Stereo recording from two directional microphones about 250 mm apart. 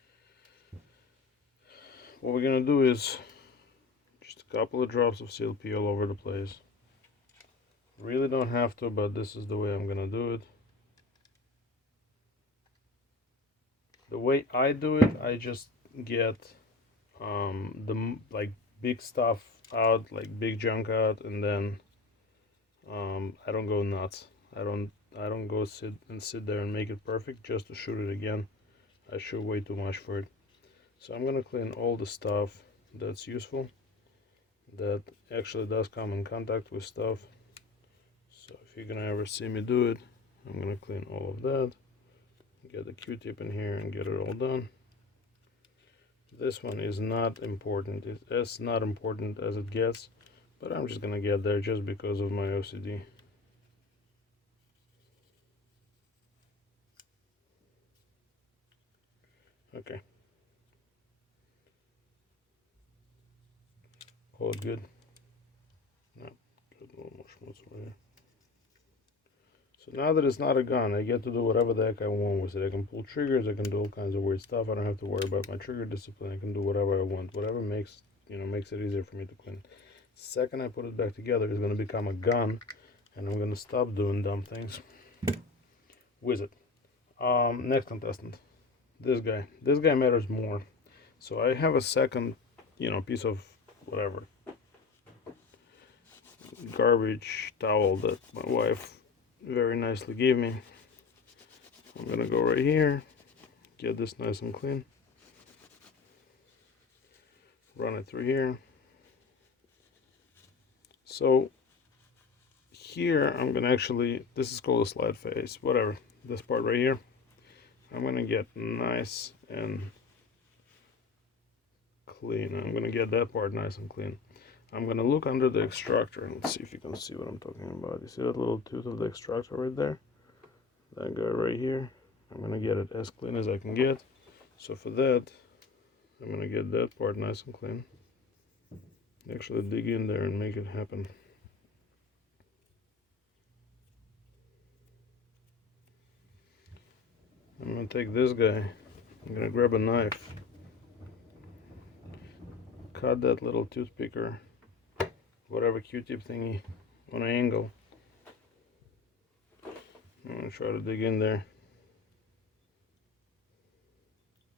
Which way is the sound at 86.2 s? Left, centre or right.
Left.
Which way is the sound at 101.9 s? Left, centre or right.
Left.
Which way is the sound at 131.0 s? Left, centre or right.
Centre.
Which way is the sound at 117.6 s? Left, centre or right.
Left.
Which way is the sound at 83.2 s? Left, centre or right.
Left.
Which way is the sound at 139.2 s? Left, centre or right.
Left.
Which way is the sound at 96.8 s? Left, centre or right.
Left.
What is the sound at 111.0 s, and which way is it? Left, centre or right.
Speech, left.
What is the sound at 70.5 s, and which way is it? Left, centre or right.
Speech, left.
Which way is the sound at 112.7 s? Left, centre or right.
Left.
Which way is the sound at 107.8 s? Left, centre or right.
Left.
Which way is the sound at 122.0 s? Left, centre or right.
Left.